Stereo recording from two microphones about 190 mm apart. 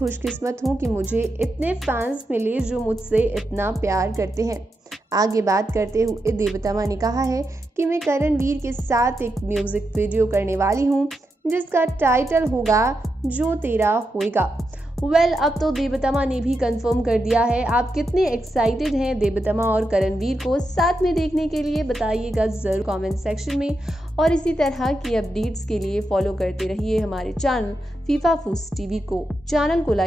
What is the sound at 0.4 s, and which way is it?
A woman's voice, 15° right (ahead or behind).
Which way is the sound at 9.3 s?
Centre (ahead or behind).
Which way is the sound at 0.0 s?
Centre (ahead or behind).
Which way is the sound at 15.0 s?
Centre (ahead or behind).